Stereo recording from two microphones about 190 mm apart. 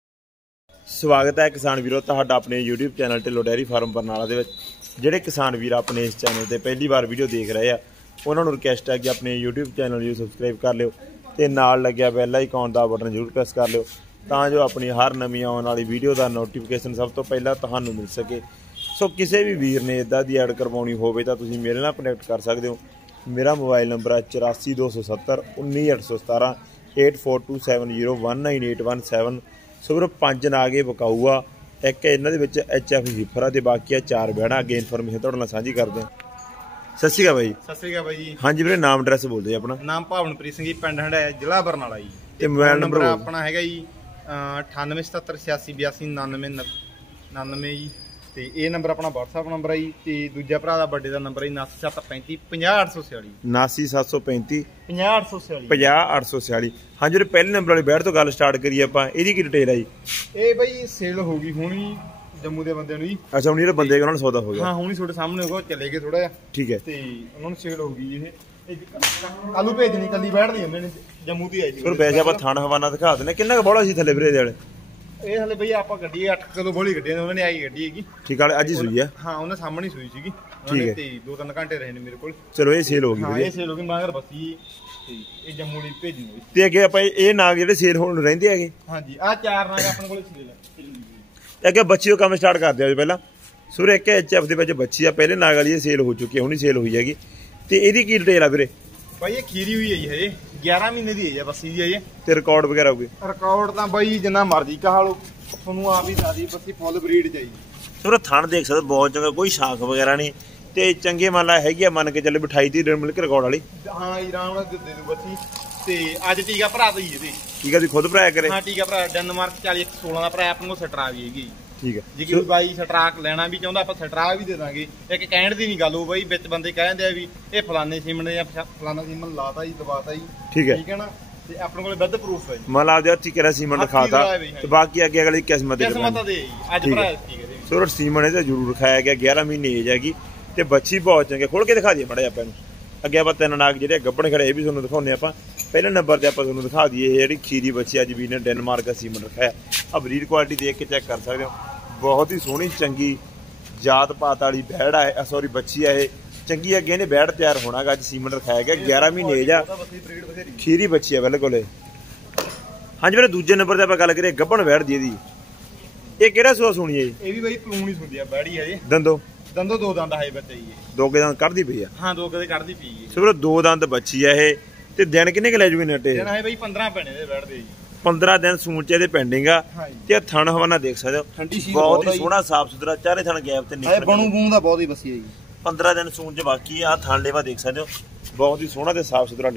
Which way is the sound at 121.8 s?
15° left (ahead or behind).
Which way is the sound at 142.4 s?
5° left (ahead or behind).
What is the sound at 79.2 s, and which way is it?
A man's voice, 5° left (ahead or behind).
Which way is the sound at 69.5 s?
15° left (ahead or behind).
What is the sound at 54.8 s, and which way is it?
Speech, 5° right (ahead or behind).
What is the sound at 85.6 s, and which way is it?
A man's voice, 5° left (ahead or behind).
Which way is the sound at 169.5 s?
Centre (ahead or behind).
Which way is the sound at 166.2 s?
5° left (ahead or behind).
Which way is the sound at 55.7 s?
10° left (ahead or behind).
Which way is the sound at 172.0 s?
10° right (ahead or behind).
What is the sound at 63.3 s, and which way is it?
A man's voice, 15° left (ahead or behind).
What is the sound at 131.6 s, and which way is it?
Speech, 5° right (ahead or behind).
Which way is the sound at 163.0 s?
10° left (ahead or behind).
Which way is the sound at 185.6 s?
Centre (ahead or behind).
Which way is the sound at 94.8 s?
10° left (ahead or behind).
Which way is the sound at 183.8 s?
50° right (ahead or behind).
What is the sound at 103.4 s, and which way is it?
Speech, centre (ahead or behind).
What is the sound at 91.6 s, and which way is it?
A man's voice, 5° left (ahead or behind).